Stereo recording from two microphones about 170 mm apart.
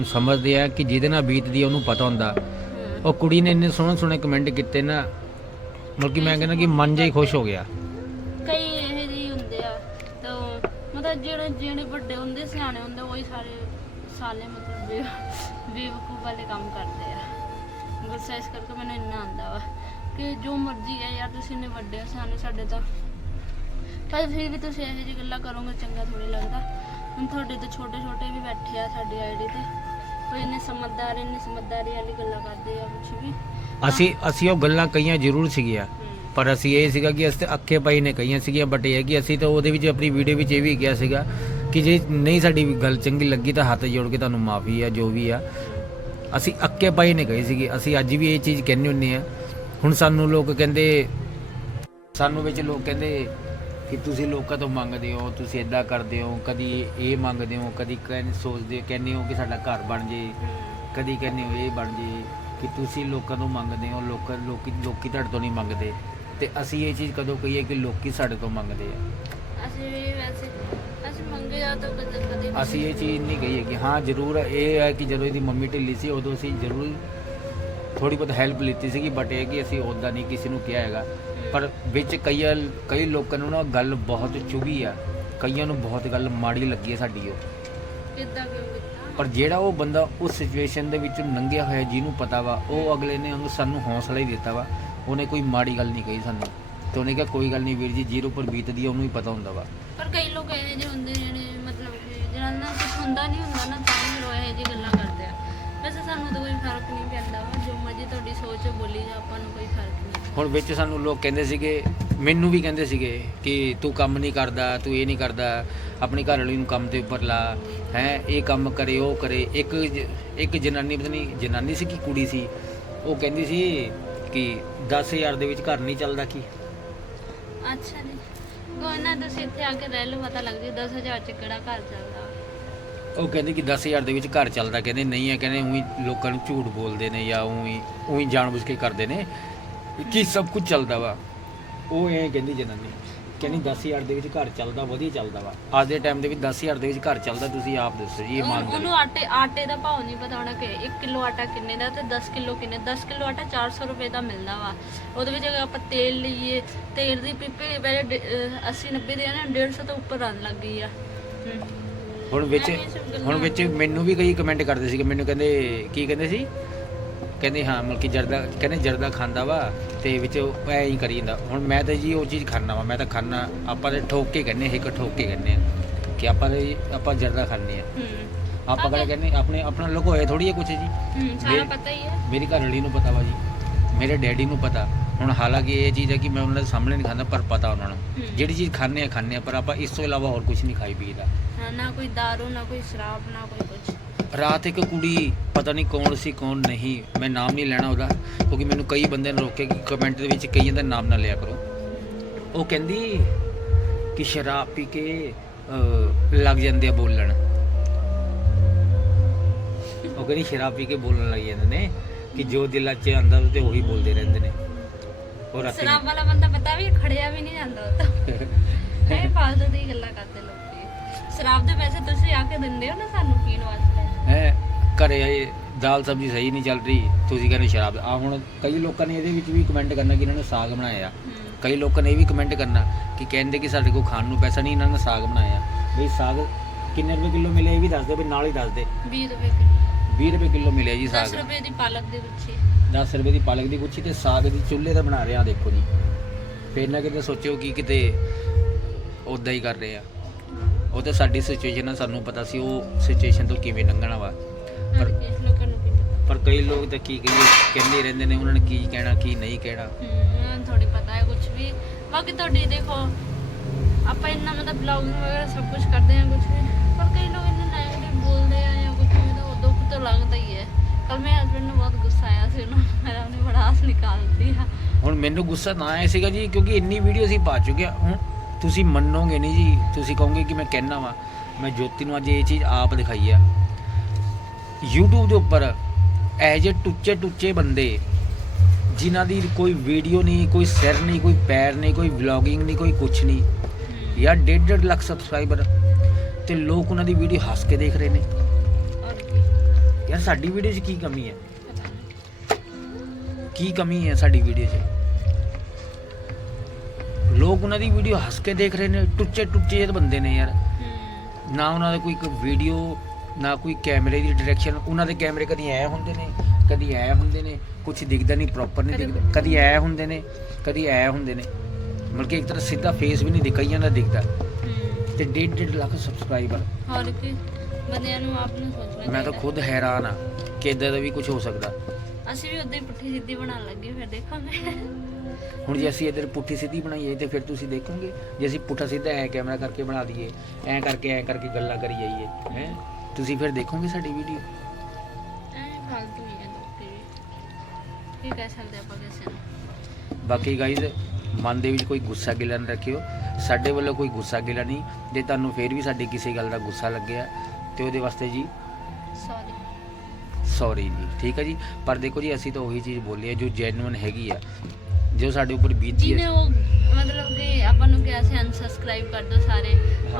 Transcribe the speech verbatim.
ਸਮਝਦੇ ਆ ਕਿ ਜਿਹਦੇ ਨਾਲ ਬੀਤਦੀ ਉਹਨੂੰ ਪਤਾ ਹੁੰਦਾ। ਉਹ ਕੁੜੀ ਨੇ ਇੰਨੇ ਸੋਹਣੇ ਸੋਹਣੇ ਕਮੈਂਟ ਕੀਤੇ ਨਾ, ਮਤਲਬ ਕਿ ਮੈਂ ਕਹਿੰਦਾ ਕਿ ਮਨ ਜਿਹਾ ਹੀ ਖੁਸ਼ ਹੋ ਗਿਆ। ਕਈ ਇਹੋ ਜਿਹੇ ਹੁੰਦੇ ਆ ਤਾਂ ਮਤਲਬ ਜਿਹੜੇ ਜਿਹੜੇ ਵੱਡੇ ਹੁੰਦੇ ਸਿਆਣੇ ਹੁੰਦੇ ਉਹੀ ਸਾਰੇ ਸਾਲੇ ਮਤਲਬ ਬੇਵਕੂਫ ਵਾਲੇ ਕੰਮ ਕਰਦੇ ਆ। ਗੁੱਸਾ ਇਸ ਕਰਕੇ ਮੈਨੂੰ ਇੰਨਾ ਆਉਂਦਾ ਵਾ ਕਿ ਜੋ ਮਰਜ਼ੀ ਹੈ ਯਾਰ, ਤੁਸੀਂ ਨੇ ਵੱਡੇ ਸਿਆਣੇ ਸਾਡੇ ਤਾਂ, ਪਰ ਫਿਰ ਵੀ ਤੁਸੀਂ ਇਹੋ ਜਿਹੀ ਗੱਲਾਂ ਕਰੋਗੇ ਚੰਗਾ ਥੋੜ੍ਹੀ ਲੱਗਦਾ। ਹੁਣ ਤੁਹਾਡੇ ਤਾਂ ਛੋਟੇ ਛੋਟੇ ਵੀ ਬੈਠੇ ਆ ਸਾਡੀ ਆਈ ਡੀ 'ਤੇ, ਕੋਈ ਇੰਨੇ ਸਮਝਦਾਰ ਇੰਨੇ ਸਮਝਦਾਰੀ ਵਾਲੀ ਗੱਲਾਂ ਕਰਦੇ ਆ ਕੁਛ ਵੀ। ਅਸੀਂ ਅਸੀਂ ਉਹ ਗੱਲਾਂ ਕਹੀਆਂ ਜ਼ਰੂਰ ਸੀਗੀਆਂ, ਪਰ ਅਸੀਂ ਇਹ ਸੀਗਾ ਕਿ ਅਸੀਂ ਅੱਖੇ ਪਾਈ ਨੇ ਕਹੀਆਂ ਸੀਗੀਆਂ, ਬਟ ਇਹ ਹੈ ਕਿ ਅਸੀਂ ਤਾਂ ਉਹਦੇ ਵਿੱਚ ਆਪਣੀ ਵੀਡੀਓ ਵਿੱਚ ਇਹ ਵੀ ਕਿਹਾ ਸੀਗਾ ਕਿ ਜੇ ਨਹੀਂ ਸਾਡੀ ਗੱਲ ਚੰਗੀ ਲੱਗੀ ਤਾਂ ਹੱਥ ਜੋੜ ਕੇ ਤੁਹਾਨੂੰ ਮਾਫੀ ਆ, ਜੋ ਵੀ ਆ। ਅਸੀਂ ਅੱਕੇ ਪਾਈ ਨੇ ਕਹੀ ਸੀਗੀ, ਅਸੀਂ ਅੱਜ ਵੀ ਇਹ ਚੀਜ਼ ਕਹਿੰਦੇ ਹੁੰਦੇ ਆ। ਹੁਣ ਸਾਨੂੰ ਲੋਕ ਕਹਿੰਦੇ, ਸਾਨੂੰ ਵਿੱਚ ਲੋਕ ਕਹਿੰਦੇ ਕਿ ਤੁਸੀਂ ਲੋਕਾਂ ਤੋਂ ਮੰਗਦੇ ਹੋ, ਤੁਸੀਂ ਇੱਦਾਂ ਕਰਦੇ ਹੋ, ਕਦੀ ਇਹ ਮੰਗਦੇ ਹੋ, ਕਦੀ ਕਹਿੰਦੇ ਸੋਚਦੇ ਕਹਿੰਦੇ ਹੋ ਕਿ ਸਾਡਾ ਘਰ ਬਣ ਜੇ, ਕਦੀ ਕਹਿੰਦੇ ਹੋ ਇਹ ਬਣ ਜੇ, ਕਿ ਤੁਸੀਂ ਲੋਕਾਂ ਤੋਂ ਮੰਗਦੇ ਹੋ, ਲੋਕਾਂ ਲੋਕੀ ਲੋਕੀ ਤੁਹਾਡੇ ਤੋਂ ਨਹੀਂ ਮੰਗਦੇ। ਤੇ ਅਸੀਂ ਇਹ ਚੀਜ਼ ਕਦੋਂ ਕਹੀਏ ਕਿ ਲੋਕੀ ਸਾਡੇ ਤੋਂ ਮੰਗਦੇ ਆ? ਅਸੀਂ ਵੀ ਵੈਸੇ ਅਸੀਂ ਮੰਗੇ ਜਾਂ ਤਾਂ ਕਦੇ ਕਦੇ ਅਸੀਂ ਇਹ ਚੀਜ਼ ਨਹੀਂ ਕਹੀਏ ਕਿ ਹਾਂ ਜ਼ਰੂਰ ਇਹ ਹੈ ਕਿ ਜਦੋਂ ਇਹਦੀ ਮੰਮੀ ਢਿੱਲੀ ਸੀ ਉਦੋਂ ਅਸੀਂ ਜ਼ਰੂਰ ਥੋੜ੍ਹੀ ਬਹੁਤ ਹੈਲਪ ਲਿੱਤੀ ਸੀਗੀ, ਬਟ ਇਹ ਕਿ ਅਸੀਂ ਉੱਦਾਂ ਨਹੀਂ ਕਿਸੇ ਨੂੰ ਕਿਹਾ ਹੈਗਾ। ਪਰ ਵਿੱਚ ਕਈ ਕਈ ਲੋਕਾਂ ਨੂੰ ਨਾ ਗੱਲ ਬਹੁਤ ਚੁਭੀ ਆ, ਕਈਆਂ ਨੂੰ ਬਹੁਤ ਗੱਲ ਮਾੜੀ ਲੱਗੀ ਹੈ ਸਾਡੀ ਉਹ। ਕਿੱਦਾਂ ਕਿਉਂ ਕੀਤਾ? ਪਰ ਜਿਹੜਾ ਉਹ ਬੰਦਾ ਉਸ ਸਿਚੁਏਸ਼ਨ ਦੇ ਵਿੱਚ ਲੰਘਿਆ ਹੋਇਆ, ਜਿਹਨੂੰ ਪਤਾ ਵਾ, ਉਹ ਅਗਲੇ ਨੇ ਉਹਨੂੰ ਸਾਨੂੰ ਹੌਸਲਾ ਹੀ ਦਿੱਤਾ ਵਾ। ਉਹਨੇ ਕੋਈ ਮਾੜੀ ਗੱਲ ਨਹੀਂ ਕਹੀ ਸਾਨੂੰ, ਤੇ ਉਹਨੇ ਕਿਹਾ ਕੋਈ ਗੱਲ ਨਹੀਂ ਵੀਰ ਜੀ, ਜਿਹਦੇ ਉੱਪਰ ਬੀਤਦੀ ਆ ਉਹਨੂੰ ਹੀ ਪਤਾ ਹੁੰਦਾ ਵਾ। ਪਰ ਕਈ ਲੋਕ ਇਹੋ ਜਿਹੇ ਹੁੰਦੇ ਜਿਹੜੇ ਮਤਲਬ ਕਿ ਜਿਹਨਾਂ ਨਾਲ ਕੁਛ ਹੁੰਦਾ ਨਹੀਂ ਹੁੰਦਾ ਨਾ, ਤਾਂ ਵੀ ਉਹ ਇਹੋ ਜਿਹੀ ਗੱਲਾਂ ਕਰਦੇ ਆ। ਵੈਸੇ ਸਾਨੂੰ ਤਾਂ ਕੋਈ ਫਰਕ ਨਹੀਂ ਪੈਂਦਾ ਵਾ, ਜੋ ਮਰਜ਼ੀ ਤੁਹਾਡੀ ਸੋਚ ਬੋਲੀ ਜਾ, ਆਪਾਂ ਨੂੰ ਕੋਈ ਫਰਕ ਨਹੀਂ। ਹੁਣ ਵਿੱਚ ਸਾਨੂੰ ਲੋਕ ਕਹਿੰਦੇ ਸੀਗੇ, ਮੈਨੂੰ ਵੀ ਕਹਿੰਦੇ ਸੀਗੇ ਕਿ ਤੂੰ ਕੰਮ ਨਹੀਂ ਕਰਦਾ, ਤੂੰ ਇਹ ਨਹੀਂ ਕਰਦਾ, ਆਪਣੀ ਘਰ ਵਾਲੀ ਨੂੰ ਕੰਮ ਦੇ ਉੱਪਰ ਲਾ, ਹੈ ਇਹ ਕੰਮ ਕਰੇ ਉਹ ਕਰੇ। ਇੱਕ ਇੱਕ ਜਨਾਨੀ, ਪਤਾ ਨਹੀਂ ਜਨਾਨੀ ਸੀ ਕਿ ਕੁੜੀ ਸੀ, ਉਹ ਕਹਿੰਦੀ ਸੀ ਕਿ ਦਸ ਹਜ਼ਾਰ ਦੇ ਵਿੱਚ ਘਰ ਨਹੀਂ ਚੱਲਦਾ ਕੀ। ਅੱਛਾ ਜੀ, ਕੋਈ ਨਾ ਤੁਸੀਂ ਇੱਥੇ ਆ ਕੇ ਰਹਿ ਲਓ, ਪਤਾ ਲੱਗ ਜੀ ਦਸ ਹਜ਼ਾਰ 'ਚ ਕਿਹੜਾ ਘਰ ਚੱਲਦਾ। ਉਹ ਕਹਿੰਦੇ ਕਿ ਦਸ ਹਜ਼ਾਰ ਦੇ ਵਿੱਚ ਘਰ ਚੱਲਦਾ, ਕਹਿੰਦੇ ਨਹੀਂ ਹੈ, ਕਹਿੰਦੇ ਉਹੀ ਲੋਕਾਂ ਨੂੰ ਝੂਠ ਬੋਲਦੇ ਨੇ ਜਾਂ ਉਹੀ ਉਹੀ ਜਾਣਬੁੱਝ ਕੇ ਕਰਦੇ ਨੇ ਕਿ ਸਭ ਕੁਝ ਚੱਲਦਾ ਵਾ। ਉਹ ਇਹ ਕਹਿੰਦੀ ਜਨਾਨੀ, ਕਹਿੰਦੀ ਦਸ ਹਜ਼ਾਰ ਦੇ ਵਿੱਚ ਘਰ ਚੱਲਦਾ, ਵਧੀਆ ਚੱਲਦਾ ਵਾ। ਅੱਜ ਦੇ ਟਾਈਮ ਦੇ ਵਿੱਚ ਦਸ ਹਜ਼ਾਰ ਦੇ ਵਿੱਚ ਘਰ ਚੱਲਦਾ, ਤੁਸੀਂ ਆਪ ਦੱਸੋ ਜੀ। ਇਮਾਨਦਾਰੀ ਉਹਨੂੰ ਆਟੇ ਆਟੇ ਦਾ ਭਾਅ ਨਹੀਂ ਪਤਾ ਹੋਣਾ ਕਿ ਇੱਕ ਕਿਲੋ ਆਟਾ ਕਿੰਨੇ ਦਾ ਤੇ ਦਸ ਕਿਲੋ ਕਿੰਨੇ। ਦਸ ਕਿਲੋ ਆਟਾ ਚਾਰ ਸੌ ਰੁਪਏ ਦਾ ਮਿਲਦਾ ਵਾ। ਉਹਦੇ ਵਿੱਚ ਅਗਰ ਆਪਾਂ ਤੇਲ ਲਈਏ, ਤੇਲ ਦੀ ਪੀਪੀ ਪਹਿਲੇ ਅੱਸੀ ਨੱਬੇ ਦੇ ਨੇ, ਡੇਢ ਸੌ ਤੋਂ ਉੱਪਰ ਆਉਣ ਲੱਗ ਗਈ ਆ। ਹੁਣ ਵਿੱਚ ਹੁਣ ਵਿੱਚ ਮੈਨੂੰ ਵੀ ਕਈ ਕਮੈਂਟ ਕਰਦੇ ਸੀਗੇ, ਮੈਨੂੰ ਕਹਿੰਦੇ ਕੀ ਕਹਿੰਦੇ ਸੀ, ਕਹਿੰਦੇ ਹਾਂ ਮਤਲਬ ਕਿ ਜਰਦਾ, ਕਹਿੰਦੇ ਜਰਦਾ ਖਾਂਦਾ ਵਾ ਤੇ ਵਿੱਚ ਐਂ ਹੀ ਕਰੀ ਜਾਂਦਾ। ਹੁਣ ਮੈਂ ਤਾਂ ਜੀ ਉਹ ਚੀਜ਼ ਖਾਂਦਾ ਵਾ, ਮੈਂ ਤਾਂ ਖਾਂਦਾ, ਆਪਾਂ ਤਾਂ ਠੋਕ ਕੇ ਕਹਿੰਦੇ, ਇੱਕ ਠੋਕ ਕੇ ਕਹਿੰਦੇ ਆ ਕਿ ਆਪਾਂ ਆਪਾਂ ਜਰਦਾ ਖਾਂਦੇ ਆ। ਆਪਾਂ ਕਿਹੜਾ ਕਹਿੰਦੇ ਆਪਣੇ ਆਪਣਾ ਲੁਕੋਇਆ ਥੋੜ੍ਹੀ ਹੈ ਕੁਛ ਜੀ, ਸਾਰਾ ਪਤਾ ਹੀ ਹੈ। ਮੇਰੀ ਘਰ ਵਾਲੀ ਨੂੰ ਪਤਾ ਵਾ ਜੀ, ਮੇਰੇ ਡੈਡੀ ਨੂੰ ਪਤਾ। ਹੁਣ ਹਾਲਾਂਕਿ ਇਹ ਚੀਜ਼ ਹੈ ਕਿ ਮੈਂ ਉਹਨਾਂ ਦੇ ਸਾਹਮਣੇ ਨਹੀਂ ਖਾਂਦਾ, ਪਰ ਪਤਾ ਉਹਨਾਂ ਨੂੰ ਜਿਹੜੀ ਚੀਜ਼ ਖਾਂਦੇ ਆ ਖਾਂਦੇ ਆ, ਪਰ ਆਪਾਂ ਇਸ ਤੋਂ ਇਲਾਵਾ ਹੋਰ ਕੁਛ ਨਹੀਂ ਖਾਈ ਪੀਦਾ, ਨਾ ਕੋਈ ਦਾਰੂ ਨਾ ਕੋਈ ਸ਼ਰਾਬ। ਰਾਤ ਇੱਕ ਕੁੜੀ ਪਤਾ ਨਹੀਂ ਕੌਣ ਸੀ ਕੌਣ ਨਹੀਂ, ਮੈਂ ਨਾਮ ਨਹੀਂ ਲੈਣਾ ਉਹਦਾ ਕਿਉਂਕਿ ਮੈਨੂੰ ਕਈ ਬੰਦੇ ਨੇ ਰੋਕਿਆ ਕਿ ਕਮੈਂਟ ਦੇ ਵਿੱਚ ਕਈਆਂ ਦਾ ਨਾਮ ਨਾ ਲਿਆ ਕਰੋ। ਉਹ ਕਹਿੰਦੀ ਕਿ ਸ਼ਰਾਬ ਪੀ ਕੇ ਲੱਗ ਜਾਂਦੇ ਆ ਬੋਲਣ, ਉਹ ਕਹਿੰਦੀ ਸ਼ਰਾਬ ਪੀ ਕੇ ਬੋਲਣ ਲੱਗ ਜਾਂਦੇ ਨੇ ਕਿ ਜੋ ਦਿਲਾਂ 'ਚ ਆਉਂਦਾ ਤੇ ਉਹੀ ਬੋਲਦੇ ਰਹਿੰਦੇ ਨੇ। ਔਰ ਸ਼ਰਾਬ ਵਾਲਾ ਬੰਦਾ ਪਤਾ ਵੀ ਖੜਿਆ ਵੀ ਨਹੀਂ ਜਾਂਦਾ ਉਹ ਤਾਂ ਇਹ ਫਾਲਤੂ ਦੀ ਗੱਲਾਂ ਕਰਦੇ ਲੋਕੀ। ਸ਼ਰਾਬ ਦੇ ਪੈਸੇ ਤੁਸੀਂ ਆ ਕੇ ਦਿੰਦੇ ਹੋ ਨਾ ਸਾਨੂੰ ਪੀਣ ਵਾਸਤੇ। ਹੈ ਘਰੇ ਦਾਲ ਸਬਜ਼ੀ ਸਹੀ ਨਹੀਂ ਚੱਲ ਰਹੀ, ਤੁਸੀਂ ਕਹਿੰਦੇ ਸ਼ਰਾਬ। ਆ ਹੁਣ ਕਈ ਲੋਕਾਂ ਨੇ ਇਹਦੇ ਵਿੱਚ ਵੀ ਕਮੈਂਟ ਕਰਨਾ ਕਿ ਇਹਨਾਂ ਨੇ ਸਾਗ ਬਣਾਇਆ, ਕਈ ਲੋਕਾਂ ਨੇ ਇਹ ਵੀ ਕਮੈਂਟ ਕਰਨਾ ਕਿ ਕਹਿੰਦੇ ਕਿ ਸਾਡੇ ਕੋਲ ਖਾਣ ਨੂੰ ਪੈਸਾ ਨਹੀਂ, ਇਹਨਾਂ ਨੇ ਸਾਗ ਬਣਾਇਆ। ਬਈ ਸਾਗ ਕਿੰਨੇ ਰੁਪਏ ਕਿਲੋ ਮਿਲਿਆ ਇਹ ਵੀ ਦੱਸ ਦਿਓ, ਵੀ ਨਾਲ ਹੀ ਦੱਸ ਦੇ। ਵੀਹ ਰੁਪਏ ਕਿਲੋ ਵੀਹ ਰੁਪਏ ਕਿਲੋ ਮਿਲਿਆ ਜੀ ਸਾਗ। ਦਸ ਰੁਪਏ ਦੀ ਪਾਲਕ ਦੀ ਗੁੱਛੀ, ਦਸ ਰੁਪਏ ਦੀ ਪਾਲਕ ਦੀ ਗੁੱਛੀ ਤੇ ਸਾਗ ਦੀ ਚੁੱਲ੍ਹੇ ਦਾ ਬਣਾ ਰਹੇ ਆ ਦੇਖੋ ਜੀ। ਫਿਰ ਨਾ ਕਿਤੇ ਸੋਚਿਓ ਕਿ ਕਿਤੇ ਉੱਦਾਂ ਹੀ ਕਰ ਰਹੇ ਆ। ਉਹ ਤਾਂ ਸਾਡੀ ਸਿਚੁਏਸ਼ਨ ਆ, ਸਾਨੂੰ ਪਤਾ ਸੀ ਉਹ ਸਿਚੁਏਸ਼ਨ ਤੋਂ ਕਿਵੇਂ ਲੰਘਣਾ ਵਾ। ਪਰ ਪਰ ਕਈ ਲੋਕ ਤਾਂ ਕੀ ਕਹੀਏ ਕਹਿੰਦੇ ਰਹਿੰਦੇ ਨੇ, ਉਹਨਾਂ ਨੇ ਕੀ ਕਹਿਣਾ ਕੀ ਨਹੀਂ ਕਹਿਣਾ ਉਹਨਾਂ ਨੂੰ ਥੋੜੀ ਪਤਾ ਹੈ ਕੁਝ ਵੀ। ਬਾਕੀ ਤੁਹਾਡੀ ਦੇਖੋ ਆਪਾਂ ਇੰਨਾ ਮਤਲਬ ਬਲੌਗਿੰਗ ਵਗੈਰਾ ਸਭ ਕੁਝ ਕਰਦੇ ਹਾਂ ਕੁਝ ਵੀ, ਪਰ ਕਈ ਲੋਕ ਇੰਨਾ ਨੈਗੇਟਿਵ ਬੋਲਦੇ ਆ ਜਾਂ ਕੁਝ ਵੀ, ਤਾਂ ਉਹ ਦੁੱਖ ਤਾਂ ਲੱਗਦਾ ਹੀ ਹੈ। ਕੱਲ ਮੇਰੇ ਹਸਬੈਂਡ ਨੂੰ ਬਹੁਤ ਗੁੱਸਾ ਆਇਆ ਸੀ, ਉਹਨਾਂ ਮੇਰਾ ਉਹਨੇ ਬੜਾ ਹਾਸ ਨਿਕਾਲਦੀ ਆ। ਹੁਣ ਮੈਨੂੰ ਗੁੱਸਾ ਨਾ ਆਇਆ ਸੀਗਾ ਜੀ ਕਿਉਂਕਿ ਇੰਨੀ ਵੀਡੀਓ ਅਸੀਂ ਪਾ ਚੁੱਕੇ ਹਾਂ। ਹੁਣ ਤੁਸੀਂ ਮੰਨੋਗੇ ਨਹੀਂ ਜੀ, ਤੁਸੀਂ ਕਹੋਗੇ ਕਿ ਮੈਂ ਕਹਿਣਾ ਵਾ। ਮੈਂ ਜੋਤੀ ਨੂੰ ਅੱਜ ਇਹ ਚੀਜ਼ ਆਪ ਦਿਖਾਈ ਆ YouTube ਦੇ ਉੱਪਰ। ਇਹੋ ਜਿਹੇ ਟੁੱਚੇ ਟੁੱਚੇ ਬੰਦੇ ਜਿਨ੍ਹਾਂ ਦੀ ਕੋਈ ਵੀਡੀਓ ਨਹੀਂ, ਕੋਈ ਸਿਰ ਨਹੀਂ, ਕੋਈ ਪੈਰ ਨਹੀਂ, ਕੋਈ ਵਲੌਗਿੰਗ ਨਹੀਂ, ਕੋਈ ਕੁਛ ਨਹੀਂ, ਯਾਰ ਡੇਢ ਡੇਢ ਲੱਖ ਸਬਸਕ੍ਰਾਈਬਰ ਤੇ ਲੋਕ ਉਹਨਾਂ ਦੀ ਵੀਡੀਓ ਹੱਸ ਕੇ ਦੇਖ ਰਹੇ ਨੇ। ਯਾਰ ਸਾਡੀ ਵੀਡੀਓ 'ਚ ਕੀ ਕਮੀ ਹੈ? ਕੀ ਕਮੀ ਹੈ ਸਾਡੀ ਵੀਡੀਓ 'ਚ? ਲੋਕ ਉਹਨਾਂ ਦੀ ਵੀਡੀਓ ਹੱਸ ਕੇ ਦੇਖ ਰਹੇ ਨੇ। ਟੁੱਚੇ ਟੁੱਚੇ ਜਿਹੇ ਬੰਦੇ ਨੇ ਯਾਰ, ਨਾ ਉਹਨਾਂ ਦਾ ਕੋਈ ਵੀਡੀਓ ਨਾ ਕੋਈ ਕੈਮਰੇ ਦੀ ਡਾਇਰੈਕਸ਼ਨ। ਉਹਨਾਂ ਦੇ ਕੈਮਰੇ ਕਦੀ ਐ ਹੁੰਦੇ ਨੇ ਕਦੀ ਐ ਹੁੰਦੇ ਨੇ, ਕੁਛ ਦਿਖਦਾ ਨਹੀਂ, ਪ੍ਰੋਪਰ ਨਹੀਂ ਦਿਖਦਾ। ਕਦੀ ਐ ਹੁੰਦੇ ਨੇ ਕਦੀ ਐ ਹੁੰਦੇ ਨੇ, ਮਤਲਬ ਕਿ ਇੱਕ ਤਰ੍ਹਾਂ ਸਿੱਧਾ ਫੇਸ ਵੀ ਨਹੀਂ ਦਿਖਾਈ ਜਾਂਦਾ ਦਿਖਦਾ। ਤੇ ਡੇਢ ਡੇਢ ਲੱਖ ਸਬਸਕ੍ਰਾਈਬਰ, ਹਰ ਇੱਕ ਬੰਦਿਆਂ ਨੂੰ ਆਪ ਨੂੰ ਸੋਚਣਾ। ਮੈਂ ਤਾਂ ਖੁਦ ਹੈਰਾਨ ਆ ਕਿ ਇਦਾਂ ਦਾ ਵੀ ਕੁਝ ਹੋ ਸਕਦਾ। ਅਸੀਂ ਵੀ ਉਦਾਂ ਹੀ ਪੁੱਠੀ ਸਿੱਧੀ ਬਣਾਉਣ ਲੱਗੇ, ਫਿਰ ਦੇਖਾਂਗੇ। ਹੁਣ ਜੇ ਅਸੀਂ ਇੱਧਰ ਪੁੱਠੀ ਸਿੱਧੀ ਬਣਾਈਏ ਤੇ ਫਿਰ ਤੁਸੀਂ ਦੇਖੋਗੇ। ਜੇ ਅਸੀਂ ਪੁੱਠਾ ਸਿੱਧਾ ਐ ਕੈਮਰਾ ਕਰਕੇ ਬਣਾ ਦਈਏ, ਐਂ ਕਰਕੇ ਐਂ ਕਰਕੇ ਗੱਲਾਂ ਕਰੀ ਜਾਈਏ, ਹੈ ਤੁਸੀਂ ਫਿਰ ਦੇਖੋਗੇ ਸਾਡੀ ਵੀਡੀਓ। ਐਂ ਫਾਲਤੂ ਹੀ ਹੈ ਦੋਸਤੀ, ਕੀ ਕਹਿ ਸਕਦੇ ਆਪਾਂ ਕਿਸੇ ਨੂੰ। ਬਾਕੀ ਗਾਈਜ਼ ਮਨ ਦੇ ਵਿੱਚ ਕੋਈ ਗੁੱਸਾ ਗਿਲਾ ਨਾ ਰੱਖਿਓ, ਸਾਡੇ ਵੱਲੋਂ ਕੋਈ ਗੁੱਸਾ ਗਿਲਾ ਨਹੀਂ। ਜੇ ਤੁਹਾਨੂੰ ਫਿਰ ਵੀ ਸਾਡੀ ਕਿਸੇ ਗੱਲ ਦਾ ਗੁੱਸਾ ਲੱਗਿਆ ਤੇ ਉਹਦੇ ਵਾਸਤੇ ਜੀ ਸੌਰੀ ਸੌਰੀ ਜੀ, ਠੀਕ ਹੈ ਜੀ। ਪਰ ਦੇਖੋ ਜੀ ਅਸੀਂ ਤਾਂ ਉਹੀ ਚੀਜ਼ ਬੋਲੀ ਹੈ ਜੋ ਜੈਨੂਇਨ ਹੈਗੀ ਆ, ਜੋ ਸਾਡੇ ਉੱਪਰ ਬੀਤੀ ਹੈ। ਜਿਹਨੇ ਉਹ ਮਤਲਬ ਕਿ ਆਪਾਂ ਨੂੰ ਕਿਹਾ ਸੀ ਅਨਸਬਸਕ੍ਰਾਈਬ ਕਰ ਦਿਓ ਸਾਰੇ।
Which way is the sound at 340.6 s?
40° right (ahead or behind).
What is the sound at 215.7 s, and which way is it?
Speech, 90° left.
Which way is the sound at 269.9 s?
Centre (ahead or behind).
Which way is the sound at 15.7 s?
5° left (ahead or behind).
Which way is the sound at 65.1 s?
10° right (ahead or behind).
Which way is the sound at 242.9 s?
40° right (ahead or behind).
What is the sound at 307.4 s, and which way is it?
Speech, centre (ahead or behind).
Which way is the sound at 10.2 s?
5° left (ahead or behind).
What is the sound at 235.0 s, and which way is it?
Speech, 25° right (ahead or behind).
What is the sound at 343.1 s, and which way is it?
Speech, centre (ahead or behind).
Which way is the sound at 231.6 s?
5° right (ahead or behind).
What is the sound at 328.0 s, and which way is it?
Music, 60° left (ahead or behind).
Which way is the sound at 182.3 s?
40° right (ahead or behind).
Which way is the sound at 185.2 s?
Centre (ahead or behind).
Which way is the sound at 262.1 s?
5° left (ahead or behind).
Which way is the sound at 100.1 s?
30° left (ahead or behind).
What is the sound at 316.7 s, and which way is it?
Speech, 35° right (ahead or behind).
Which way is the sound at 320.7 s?
20° right (ahead or behind).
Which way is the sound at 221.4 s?
70° left (ahead or behind).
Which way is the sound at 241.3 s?
80° left.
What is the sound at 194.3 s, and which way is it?
Speech, centre (ahead or behind).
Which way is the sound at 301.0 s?
10° left (ahead or behind).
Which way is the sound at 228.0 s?
40° right (ahead or behind).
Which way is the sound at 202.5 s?
5° left (ahead or behind).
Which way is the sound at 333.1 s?
10° left (ahead or behind).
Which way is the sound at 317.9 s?
15° left (ahead or behind).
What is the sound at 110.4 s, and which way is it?
Speech, 10° right (ahead or behind).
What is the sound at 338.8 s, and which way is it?
Speech, 10° left (ahead or behind).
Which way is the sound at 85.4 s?
15° right (ahead or behind).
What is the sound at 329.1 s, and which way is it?
Speech, 5° right (ahead or behind).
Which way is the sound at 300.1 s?
10° left (ahead or behind).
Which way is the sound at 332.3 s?
85° left.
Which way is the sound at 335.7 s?
10° right (ahead or behind).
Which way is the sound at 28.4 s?
Centre (ahead or behind).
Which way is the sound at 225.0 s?
Centre (ahead or behind).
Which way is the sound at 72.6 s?
10° right (ahead or behind).